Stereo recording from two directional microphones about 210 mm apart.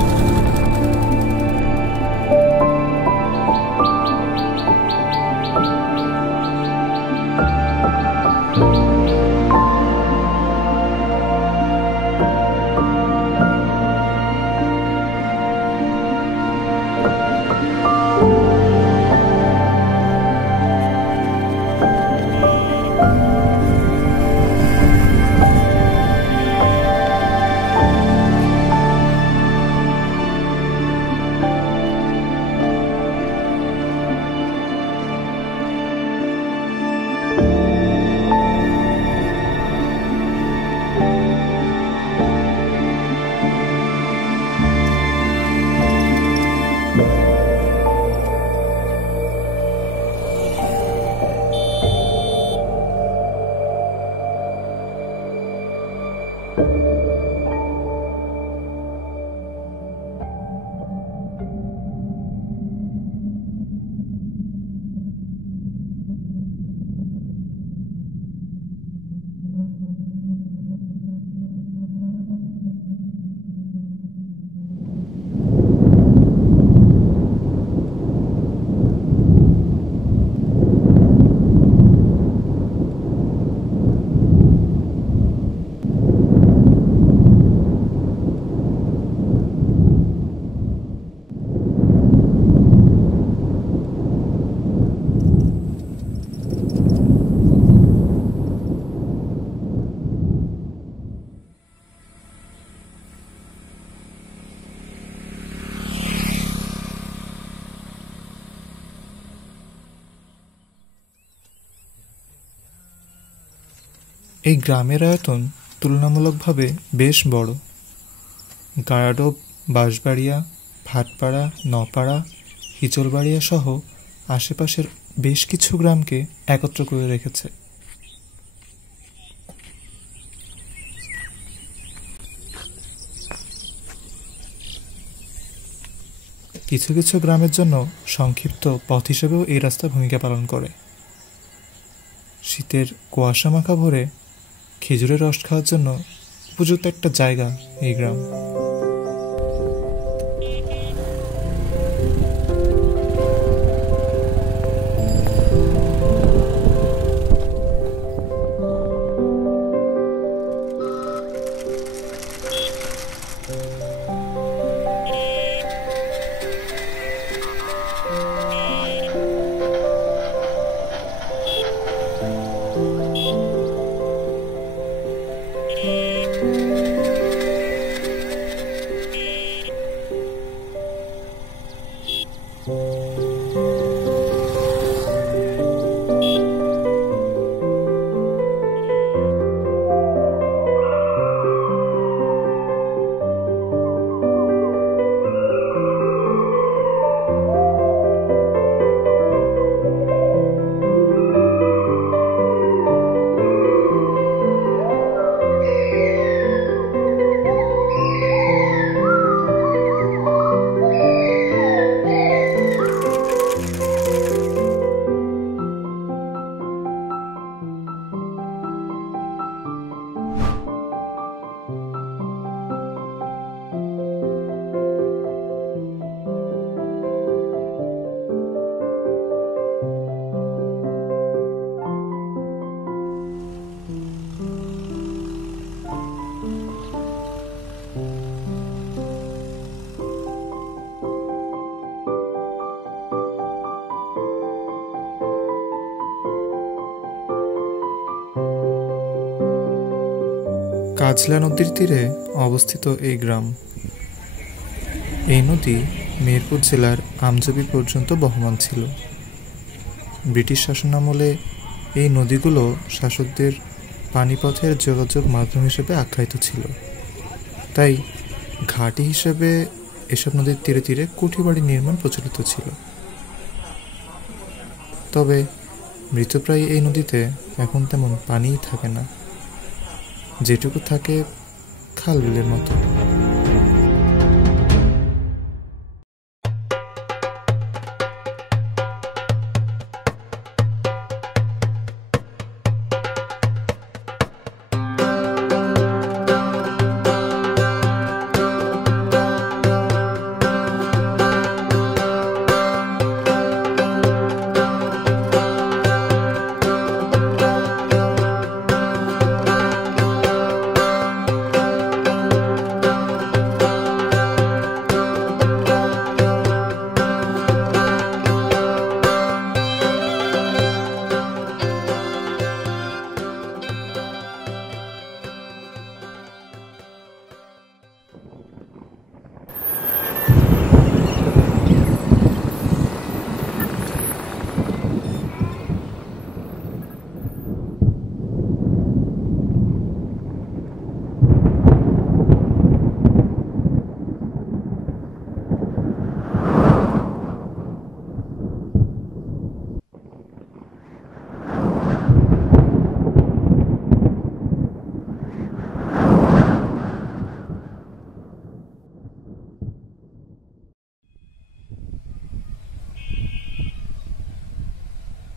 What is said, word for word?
এই গ্রামের আয়তন তুলনামূলকভাবে বেশ বড়। গাড়াডোব, বাঁশবাড়িয়া, ভাটপাড়া, নপাড়া, হিচলবাড়িয়া সহ আশেপাশের বেশ কিছু গ্রামকে একত্র করে রেখেছে। কিছু কিছু গ্রামের জন্য সংক্ষিপ্ত পথ হিসেবেও এই রাস্তা ভূমিকা পালন করে। শীতের কুয়াশা মাখা ভরে খেজুরের রস খাওয়ার জন্য উপযুক্ত একটা জায়গা এই গ্রাম। কাজলা নদীর তীরে অবস্থিত এই গ্রাম। এই নদী মেহেরপুর জেলার আমজাবি পর্যন্ত বহমান ছিল। ব্রিটিশ শাসনামলে এই নদীগুলো শাসকদের পানিপথের যোগাযোগ মাধ্যম হিসেবে আখ্যায়িত ছিল। তাই ঘাঁটি হিসেবে এসব নদীর তীরে তীরে কুঠিবাড়ি নির্মাণ প্রচলিত ছিল। তবে মৃতপ্রায় এই নদীতে এখন তেমন পানিই থাকে না, যেটুকু থাকে খাল বিলের মতো।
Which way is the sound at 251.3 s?
45° left (ahead or behind).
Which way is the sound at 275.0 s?
45° left (ahead or behind).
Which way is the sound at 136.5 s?
40° left (ahead or behind).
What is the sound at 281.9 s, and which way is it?
Music, 40° left (ahead or behind).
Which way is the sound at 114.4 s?
40° left (ahead or behind).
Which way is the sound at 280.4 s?
40° left (ahead or behind).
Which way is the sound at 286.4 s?
Centre (ahead or behind).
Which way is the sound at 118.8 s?
40° left (ahead or behind).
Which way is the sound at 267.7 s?
40° left (ahead or behind).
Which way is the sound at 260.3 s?
45° left (ahead or behind).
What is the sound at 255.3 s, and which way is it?
Speech, 40° left (ahead or behind).